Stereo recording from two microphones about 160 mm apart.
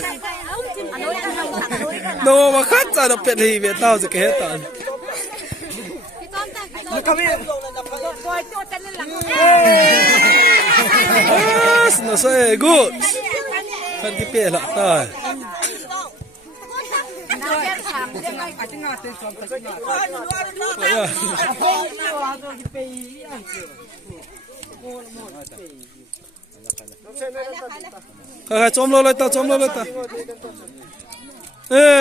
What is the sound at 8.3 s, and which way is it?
Speech, centre (ahead or behind).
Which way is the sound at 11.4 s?
Centre (ahead or behind).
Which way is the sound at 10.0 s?
70° right (ahead or behind).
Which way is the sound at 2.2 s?
Centre (ahead or behind).